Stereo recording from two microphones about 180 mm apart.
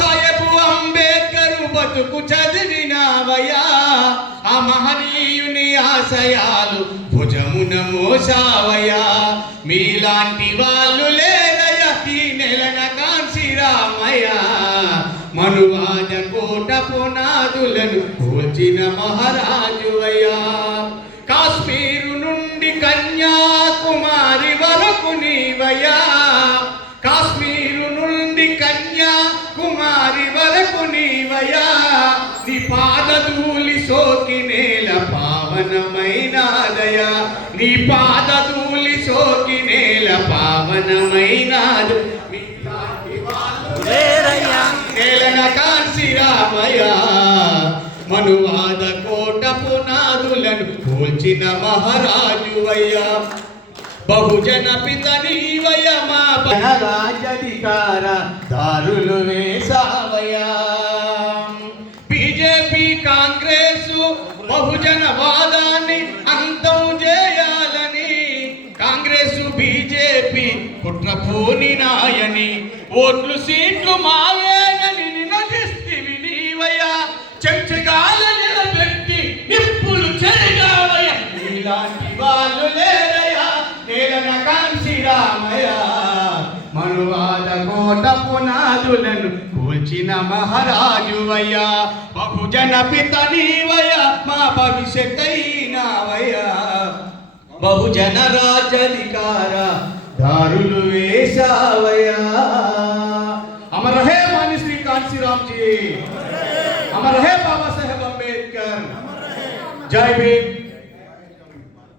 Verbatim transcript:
అంబేద్కర్ బతుకు చదివినావయ్యా, ఆ మహనీయుని ఆశయాలు భుజమున మోసావయ్యా. మీలాంటి వాళ్ళు లేదయ్యా ఈ నెలన కాంక్షి రామయ్య, మనువాద కోట పునాదులను కూల్చిన మహారాజు అయ్యా. కాశ్మీరు నుండి కన్యాకుమారి వరకు నీవయ్యా, కాశ్మీరు నుండి కన్యాకుమారి వరకు నీవయ్యా. నీ పాదధూళి సోకి నేల పావనమైనాదయా, నీ పాదధూళి సోకి నేల పావనమైనాదు. నేలన కాంక్షి రామయ్య, మనువాద కోట పునాదులను కూల్చిన మహారాజు అయ్యా. బహుజన పిత నీవయ్య, మా రాజ్యాధికార దారులు వేసావయ్యా. బీజేపీ కాంగ్రెస్ బహుజన వాదాన్ని అంతం చేయాలని, కాంగ్రెస్ బీజేపీ కుట్ర పూనినాయని, ఓట్లు సీట్లు మావేనని నినదిస్తివి నీవయ్యా. చెంచగాల నిలబెట్టి నిప్పులు చెరిగావయ్యా. ఇలాంటి వాళ్ళు లేరయ్యా నేలన కాంక్షి రామయ్య, మనువాద కోట పునాదులను కూల్చిన మహారాజు అయ్యా. బహుజన పిత నీవయ్యా, మా భవిష్యత్తైనావయ్యా. బహుజన రాజ్యాధికార దారులు వేసావయ్యా. అమర హే మాన్య శ్రీ కాంశీరామ్ జీ, అమర హే బాబా సాహెబ్ అంబేద్కర్. జై భీమ్.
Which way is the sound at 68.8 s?
80° left.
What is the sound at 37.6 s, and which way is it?
Speech, 75° left (ahead or behind).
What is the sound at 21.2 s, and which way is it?
Choir, 70° left (ahead or behind).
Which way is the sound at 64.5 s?
80° left.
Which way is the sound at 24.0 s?
65° left (ahead or behind).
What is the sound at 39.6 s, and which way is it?
Mantra, 70° left (ahead or behind).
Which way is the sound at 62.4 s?
70° left (ahead or behind).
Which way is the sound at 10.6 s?
70° left (ahead or behind).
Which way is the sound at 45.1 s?
80° left.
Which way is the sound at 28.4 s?
65° left (ahead or behind).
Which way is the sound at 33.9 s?
60° left (ahead or behind).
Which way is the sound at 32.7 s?
65° left (ahead or behind).